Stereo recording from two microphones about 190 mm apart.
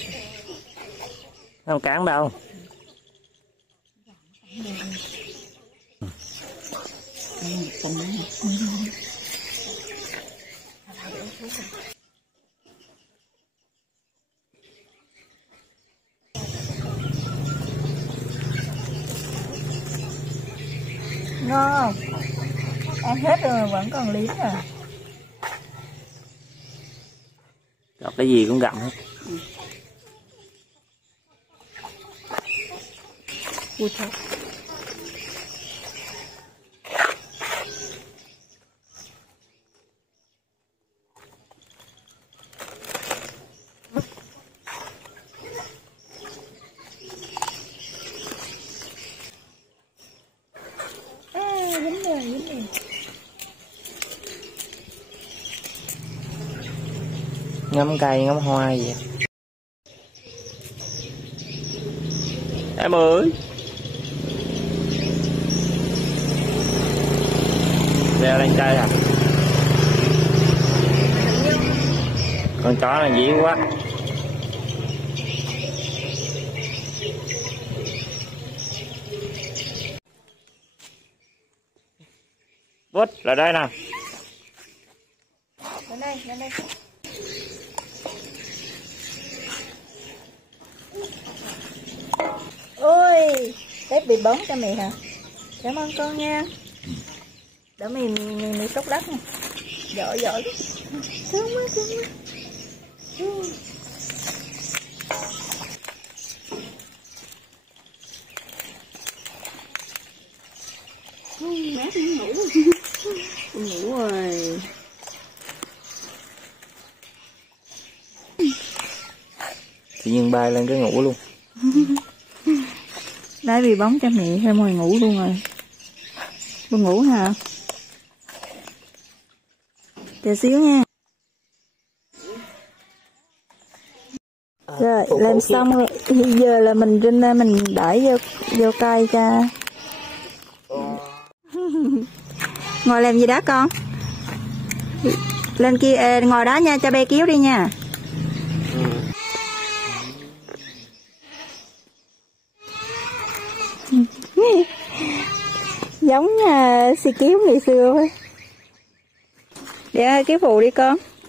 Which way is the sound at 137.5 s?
Centre (ahead or behind).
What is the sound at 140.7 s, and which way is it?
Music, 15° left (ahead or behind).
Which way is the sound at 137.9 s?
15° left (ahead or behind).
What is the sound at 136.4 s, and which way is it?
Speech, 20° left (ahead or behind).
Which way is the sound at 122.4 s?
10° right (ahead or behind).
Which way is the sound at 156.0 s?
10° left (ahead or behind).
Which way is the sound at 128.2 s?
Centre (ahead or behind).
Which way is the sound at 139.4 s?
Centre (ahead or behind).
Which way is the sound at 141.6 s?
5° right (ahead or behind).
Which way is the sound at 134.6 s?
20° left (ahead or behind).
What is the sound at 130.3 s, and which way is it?
Speech, 15° right (ahead or behind).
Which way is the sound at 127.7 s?
5° left (ahead or behind).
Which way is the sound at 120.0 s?
Centre (ahead or behind).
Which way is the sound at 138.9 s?
15° left (ahead or behind).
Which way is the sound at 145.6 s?
Centre (ahead or behind).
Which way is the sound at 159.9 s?
5° left (ahead or behind).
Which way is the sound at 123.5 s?
10° right (ahead or behind).